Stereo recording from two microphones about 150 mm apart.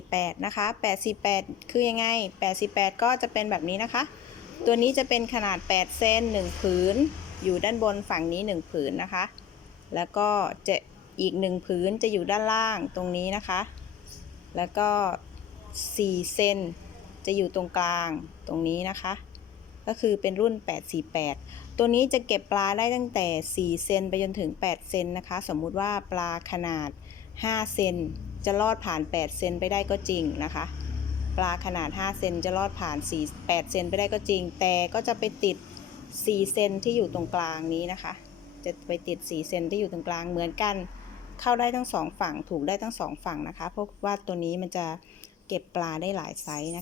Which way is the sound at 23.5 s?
15° left (ahead or behind).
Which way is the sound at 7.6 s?
15° left (ahead or behind).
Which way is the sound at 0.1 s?
20° left (ahead or behind).